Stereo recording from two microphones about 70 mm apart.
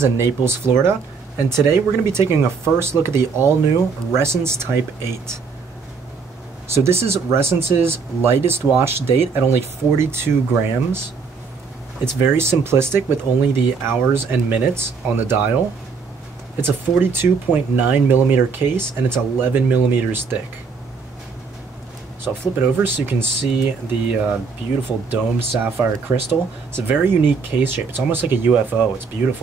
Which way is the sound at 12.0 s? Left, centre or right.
Right.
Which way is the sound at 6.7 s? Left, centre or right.
Right.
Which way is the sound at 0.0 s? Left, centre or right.
Right.